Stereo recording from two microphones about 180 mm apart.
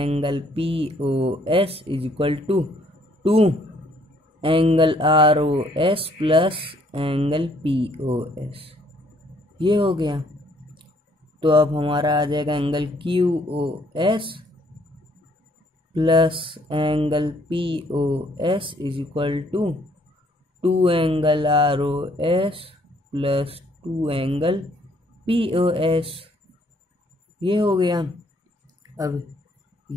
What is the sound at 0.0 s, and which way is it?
Speech, 30° right (ahead or behind).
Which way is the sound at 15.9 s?
25° right (ahead or behind).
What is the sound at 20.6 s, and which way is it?
Speech, 30° right (ahead or behind).